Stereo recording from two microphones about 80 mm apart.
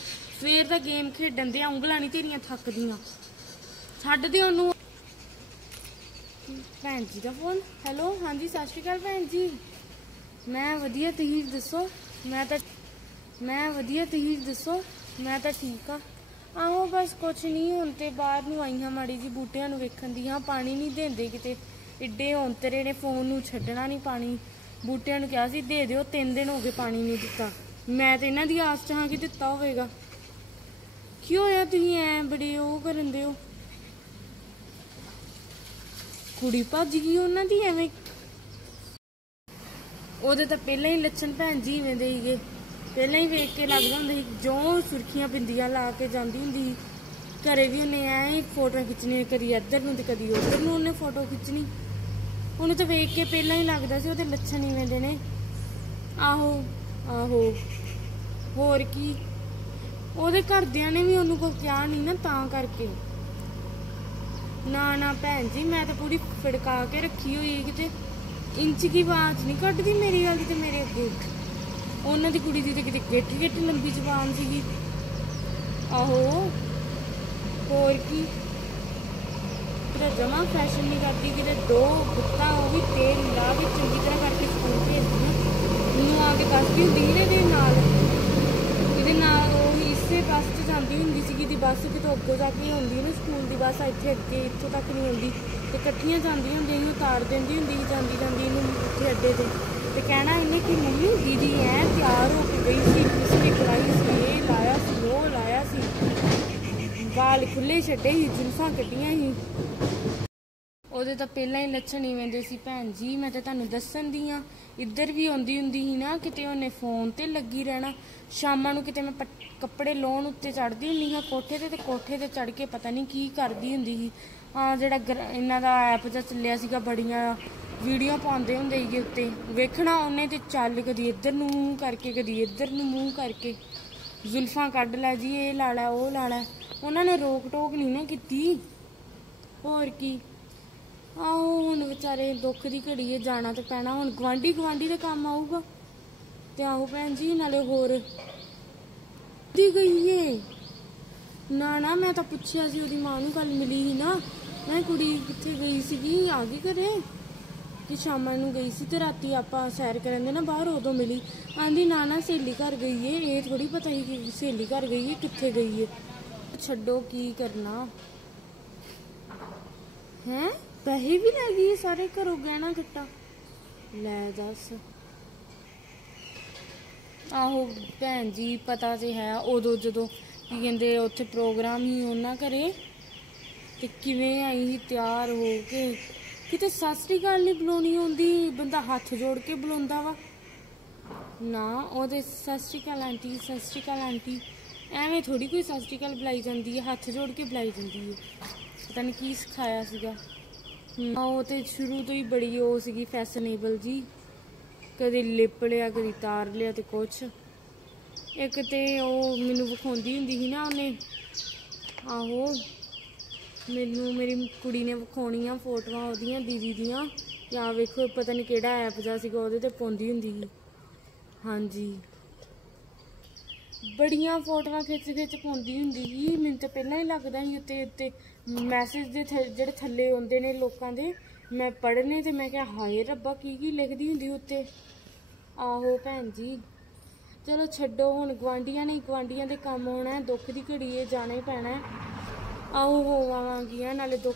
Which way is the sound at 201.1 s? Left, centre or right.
Left.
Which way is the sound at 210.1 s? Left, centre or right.
Left.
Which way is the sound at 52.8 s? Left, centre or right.
Left.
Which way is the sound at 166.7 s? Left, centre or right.
Left.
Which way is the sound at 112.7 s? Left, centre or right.
Left.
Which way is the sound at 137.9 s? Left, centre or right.
Left.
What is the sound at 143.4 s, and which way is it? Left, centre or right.
Speech, left.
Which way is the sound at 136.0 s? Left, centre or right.
Left.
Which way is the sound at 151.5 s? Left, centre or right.
Left.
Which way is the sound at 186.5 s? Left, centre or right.
Left.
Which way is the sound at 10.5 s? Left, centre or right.
Left.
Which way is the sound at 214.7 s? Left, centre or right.
Left.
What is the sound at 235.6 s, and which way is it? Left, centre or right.
Speech, left.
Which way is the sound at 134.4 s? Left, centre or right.
Left.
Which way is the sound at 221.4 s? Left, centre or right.
Left.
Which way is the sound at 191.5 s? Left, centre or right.
Left.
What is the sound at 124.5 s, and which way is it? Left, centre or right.
A woman's voice, left.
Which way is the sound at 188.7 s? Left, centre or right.
Left.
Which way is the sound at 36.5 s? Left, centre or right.
Left.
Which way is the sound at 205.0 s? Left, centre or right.
Left.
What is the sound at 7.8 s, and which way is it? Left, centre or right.
A woman's voice, left.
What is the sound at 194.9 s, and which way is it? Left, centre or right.
A woman's voice, left.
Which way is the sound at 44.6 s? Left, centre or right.
Left.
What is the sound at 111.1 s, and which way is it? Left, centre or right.
A woman's voice, left.